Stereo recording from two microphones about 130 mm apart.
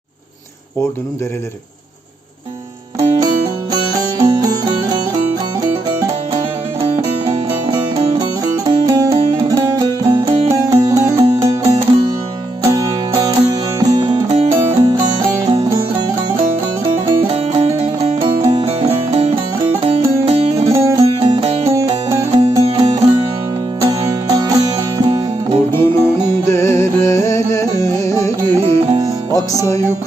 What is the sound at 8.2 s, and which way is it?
Music, 30° right (ahead or behind).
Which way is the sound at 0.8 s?
20° left (ahead or behind).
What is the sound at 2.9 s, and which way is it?
Music, 25° right (ahead or behind).